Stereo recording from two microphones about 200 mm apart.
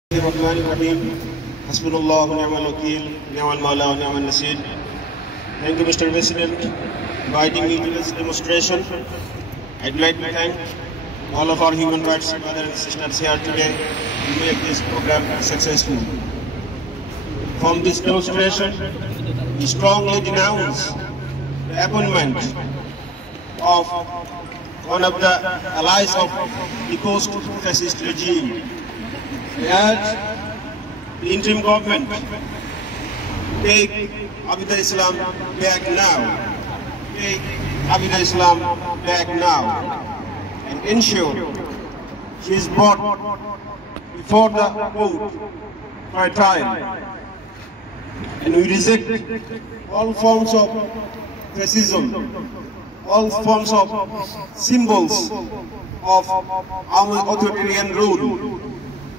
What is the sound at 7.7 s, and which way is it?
A man's voice, 65° left (ahead or behind).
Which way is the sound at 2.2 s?
40° left (ahead or behind).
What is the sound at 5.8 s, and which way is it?
A man's voice, 45° left (ahead or behind).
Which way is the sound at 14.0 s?
60° left (ahead or behind).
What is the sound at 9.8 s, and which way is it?
A man's voice, 30° left (ahead or behind).